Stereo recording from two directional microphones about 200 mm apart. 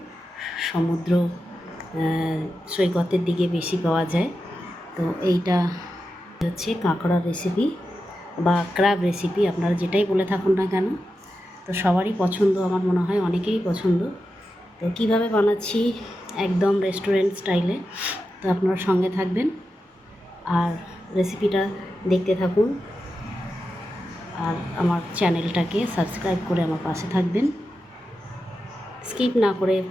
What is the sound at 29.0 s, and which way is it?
Speech, 5° right (ahead or behind).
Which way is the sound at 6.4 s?
Centre (ahead or behind).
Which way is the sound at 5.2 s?
15° right (ahead or behind).